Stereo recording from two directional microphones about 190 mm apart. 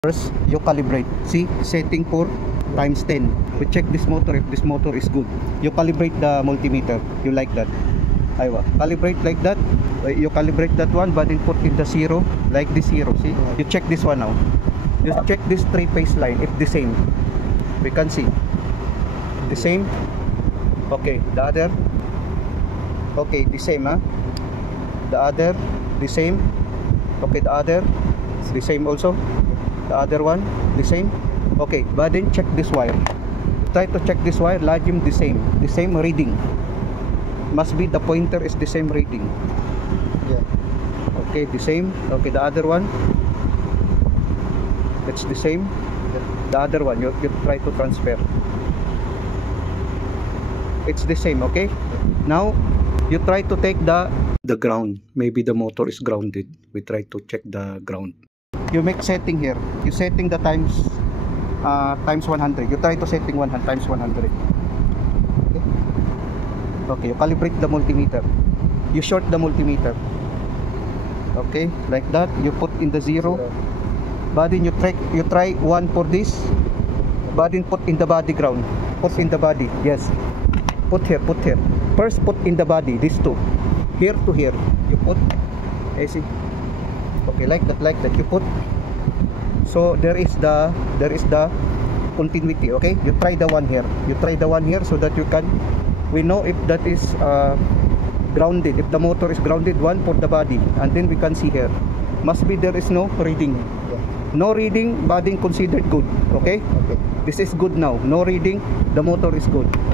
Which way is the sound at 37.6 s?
Centre (ahead or behind).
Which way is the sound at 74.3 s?
5° left (ahead or behind).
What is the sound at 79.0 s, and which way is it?
Speech, 15° left (ahead or behind).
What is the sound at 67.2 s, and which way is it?
Speech, 5° left (ahead or behind).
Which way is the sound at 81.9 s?
10° right (ahead or behind).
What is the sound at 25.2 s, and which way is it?
Speech, 10° left (ahead or behind).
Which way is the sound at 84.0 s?
30° left (ahead or behind).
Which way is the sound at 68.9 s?
5° left (ahead or behind).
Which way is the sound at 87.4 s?
25° left (ahead or behind).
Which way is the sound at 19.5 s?
15° left (ahead or behind).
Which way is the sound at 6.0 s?
35° right (ahead or behind).